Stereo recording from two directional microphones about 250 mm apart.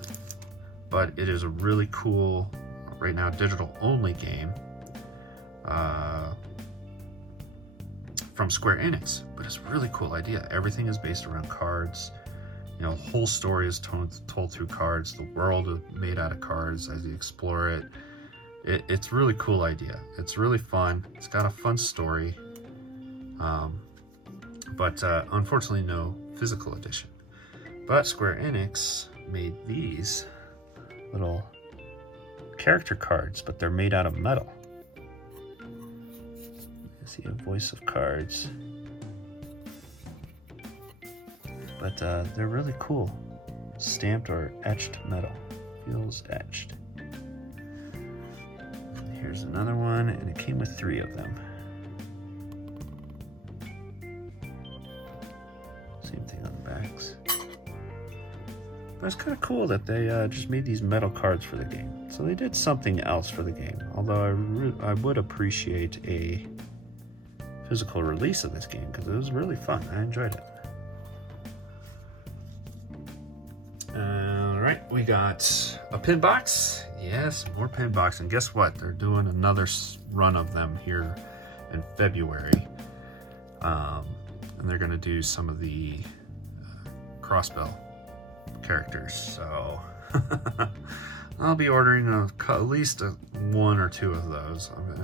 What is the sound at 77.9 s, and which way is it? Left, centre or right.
Speech, centre.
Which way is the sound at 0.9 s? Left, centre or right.
Centre.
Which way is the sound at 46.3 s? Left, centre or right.
Centre.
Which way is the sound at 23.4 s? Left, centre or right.
Centre.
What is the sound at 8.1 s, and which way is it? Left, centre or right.
Speech, centre.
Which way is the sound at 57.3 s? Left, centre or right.
Centre.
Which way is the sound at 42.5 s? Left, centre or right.
Centre.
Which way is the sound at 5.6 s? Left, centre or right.
Centre.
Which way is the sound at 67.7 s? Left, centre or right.
Centre.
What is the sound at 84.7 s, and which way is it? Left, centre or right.
Speech, right.